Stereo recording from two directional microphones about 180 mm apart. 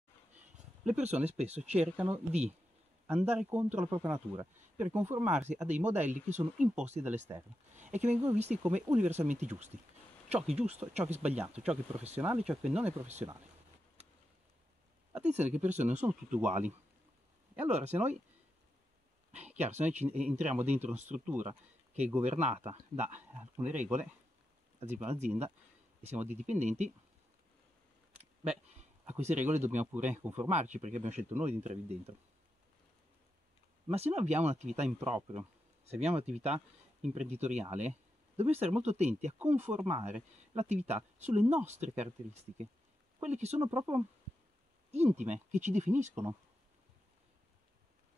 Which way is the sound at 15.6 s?
40° right (ahead or behind).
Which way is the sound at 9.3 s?
40° right (ahead or behind).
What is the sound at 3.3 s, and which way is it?
Speech, 10° right (ahead or behind).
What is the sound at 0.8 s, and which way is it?
Speech, 5° right (ahead or behind).